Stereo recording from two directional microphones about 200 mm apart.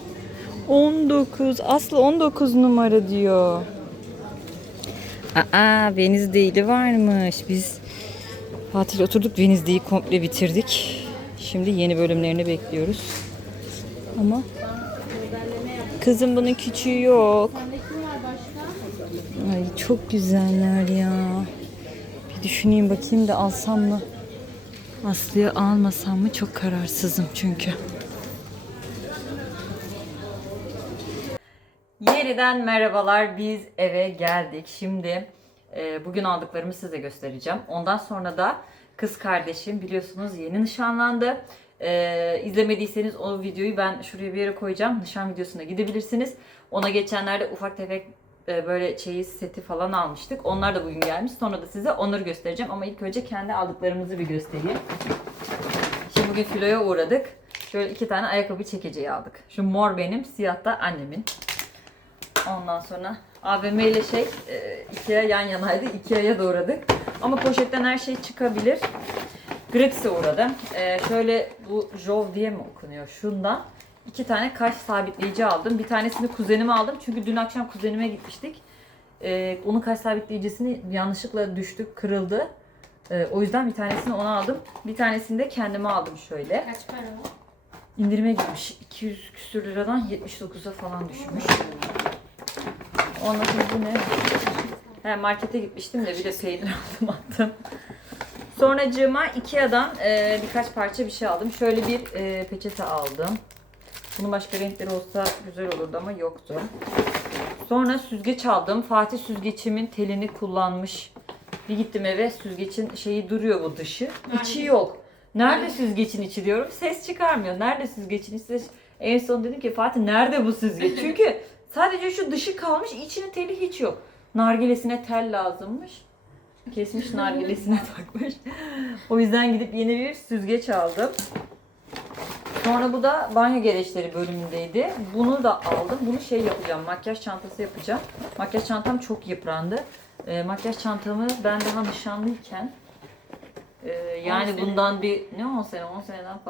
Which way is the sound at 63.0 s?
Centre (ahead or behind).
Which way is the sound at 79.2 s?
5° right (ahead or behind).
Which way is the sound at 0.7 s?
10° right (ahead or behind).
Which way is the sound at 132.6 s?
Centre (ahead or behind).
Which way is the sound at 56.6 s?
Centre (ahead or behind).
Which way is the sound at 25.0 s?
5° right (ahead or behind).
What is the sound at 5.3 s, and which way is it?
Speech, 10° left (ahead or behind).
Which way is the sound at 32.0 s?
Centre (ahead or behind).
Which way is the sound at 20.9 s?
5° right (ahead or behind).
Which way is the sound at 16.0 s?
Centre (ahead or behind).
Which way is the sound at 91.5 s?
5° left (ahead or behind).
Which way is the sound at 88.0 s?
5° right (ahead or behind).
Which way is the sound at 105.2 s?
Centre (ahead or behind).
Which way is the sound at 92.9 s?
Centre (ahead or behind).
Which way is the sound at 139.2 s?
5° right (ahead or behind).